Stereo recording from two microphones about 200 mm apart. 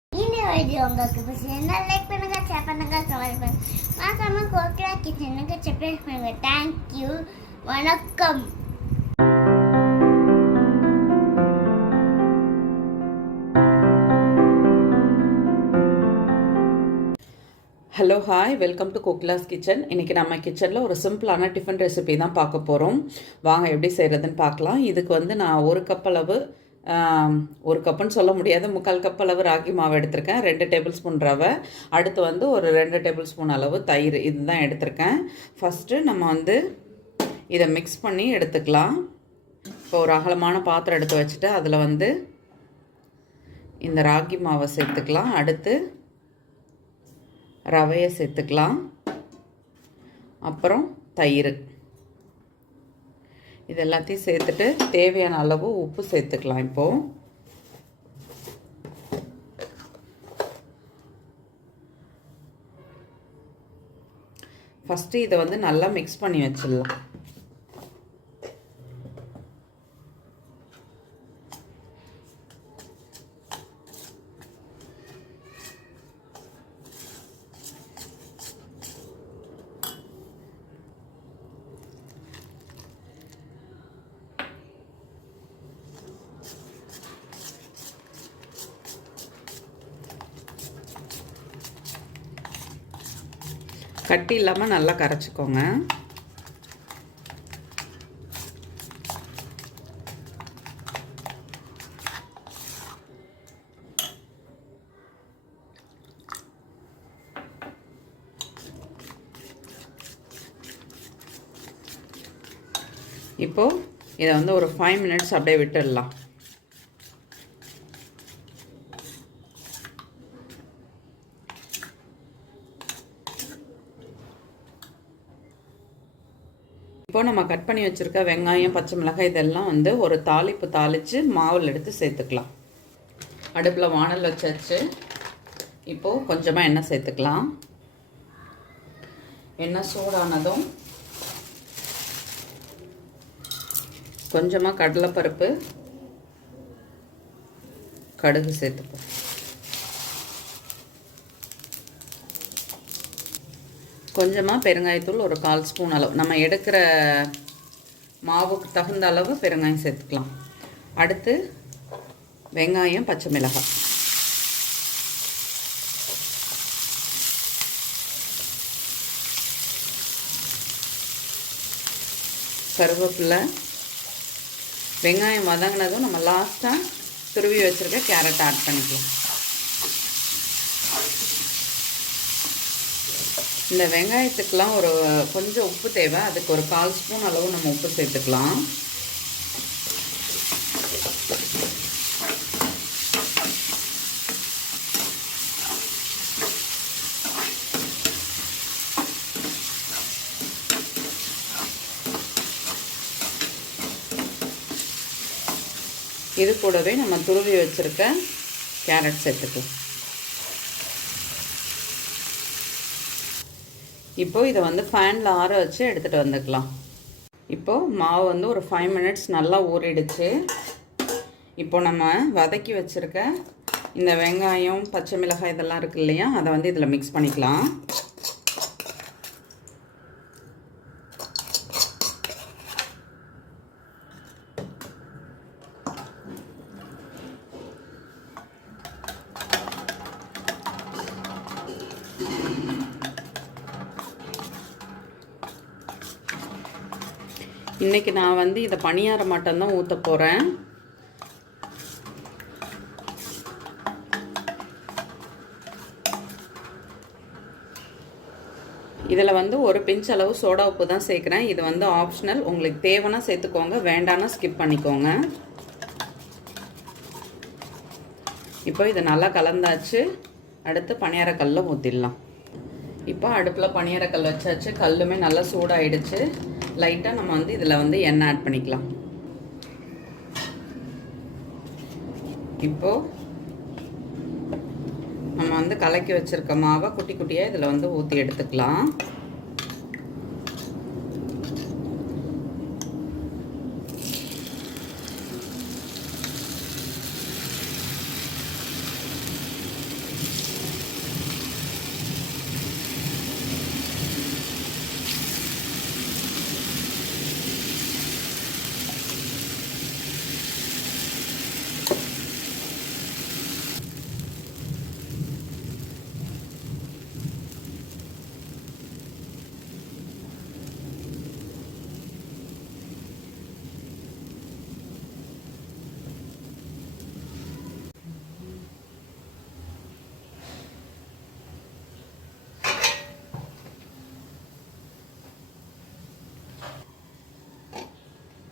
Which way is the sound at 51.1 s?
40° left (ahead or behind).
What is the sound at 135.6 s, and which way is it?
Speech, 50° left (ahead or behind).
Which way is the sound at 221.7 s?
50° left (ahead or behind).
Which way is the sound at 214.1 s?
35° left (ahead or behind).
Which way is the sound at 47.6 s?
40° left (ahead or behind).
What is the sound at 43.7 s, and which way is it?
Speech, 45° left (ahead or behind).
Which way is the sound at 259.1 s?
35° left (ahead or behind).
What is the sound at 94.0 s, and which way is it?
Speech, 45° left (ahead or behind).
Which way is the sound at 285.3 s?
50° left (ahead or behind).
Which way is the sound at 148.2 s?
45° left (ahead or behind).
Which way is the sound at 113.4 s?
45° left (ahead or behind).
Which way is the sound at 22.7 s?
35° left (ahead or behind).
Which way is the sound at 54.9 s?
25° left (ahead or behind).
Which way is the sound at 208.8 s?
50° left (ahead or behind).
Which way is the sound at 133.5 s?
50° left (ahead or behind).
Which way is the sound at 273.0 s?
45° left (ahead or behind).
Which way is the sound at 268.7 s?
45° left (ahead or behind).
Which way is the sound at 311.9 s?
30° left (ahead or behind).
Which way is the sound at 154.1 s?
40° left (ahead or behind).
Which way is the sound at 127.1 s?
45° left (ahead or behind).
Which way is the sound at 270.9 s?
45° left (ahead or behind).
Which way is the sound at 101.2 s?
Centre (ahead or behind).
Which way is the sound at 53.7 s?
45° left (ahead or behind).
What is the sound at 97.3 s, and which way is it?
Typing, centre (ahead or behind).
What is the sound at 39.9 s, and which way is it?
Speech, 45° left (ahead or behind).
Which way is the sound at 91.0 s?
5° left (ahead or behind).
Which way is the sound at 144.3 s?
45° left (ahead or behind).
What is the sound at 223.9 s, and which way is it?
Speech, 50° left (ahead or behind).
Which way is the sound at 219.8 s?
55° left (ahead or behind).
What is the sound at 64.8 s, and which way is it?
A woman's voice, 40° left (ahead or behind).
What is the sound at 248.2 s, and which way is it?
Speech, 40° left (ahead or behind).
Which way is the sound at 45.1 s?
45° left (ahead or behind).